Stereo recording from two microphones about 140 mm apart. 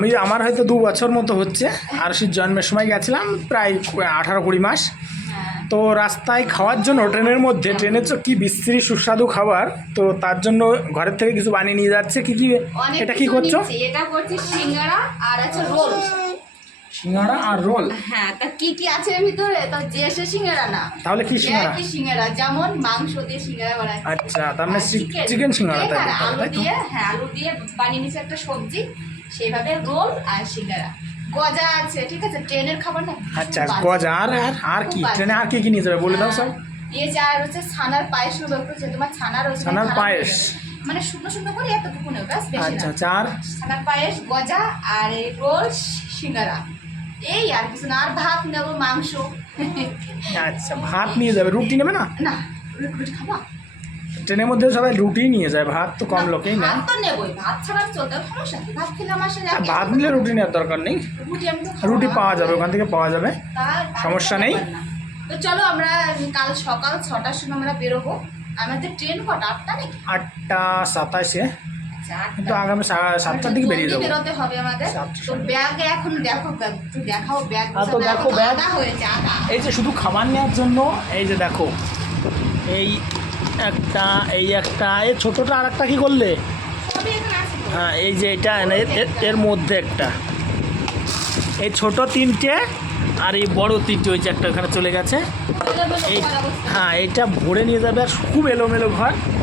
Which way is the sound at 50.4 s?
20° left (ahead or behind).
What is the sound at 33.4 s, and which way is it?
A woman's voice, 5° left (ahead or behind).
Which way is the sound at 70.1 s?
15° left (ahead or behind).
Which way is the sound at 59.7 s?
10° left (ahead or behind).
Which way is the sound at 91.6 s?
15° left (ahead or behind).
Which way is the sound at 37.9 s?
10° left (ahead or behind).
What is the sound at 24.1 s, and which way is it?
A woman's voice, 10° left (ahead or behind).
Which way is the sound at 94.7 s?
25° left (ahead or behind).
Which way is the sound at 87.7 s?
25° left (ahead or behind).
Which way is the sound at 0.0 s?
15° left (ahead or behind).